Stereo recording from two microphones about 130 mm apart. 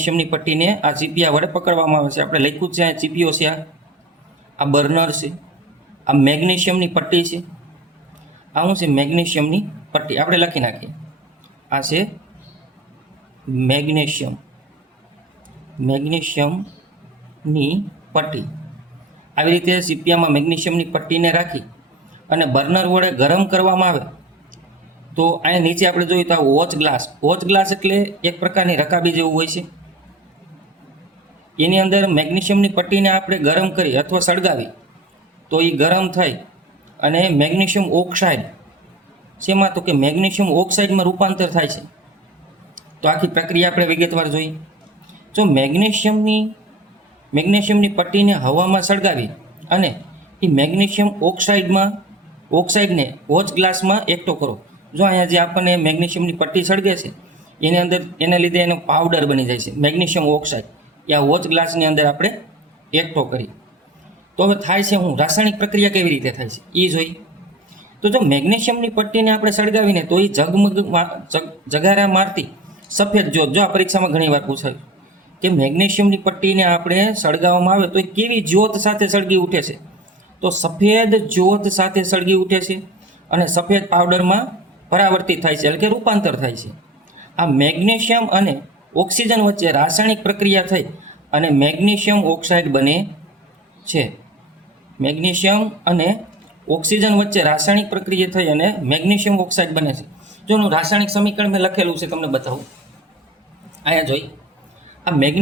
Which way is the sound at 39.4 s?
75° right (ahead or behind).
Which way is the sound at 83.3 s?
80° right.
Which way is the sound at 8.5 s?
85° right.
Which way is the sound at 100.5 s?
55° right (ahead or behind).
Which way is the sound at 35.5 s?
85° right.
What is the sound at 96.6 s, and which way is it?
Speech, 85° right.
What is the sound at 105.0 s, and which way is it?
A man's voice, 75° right (ahead or behind).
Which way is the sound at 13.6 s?
80° right.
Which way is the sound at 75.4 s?
90° right.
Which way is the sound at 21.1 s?
80° right.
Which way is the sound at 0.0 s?
70° right (ahead or behind).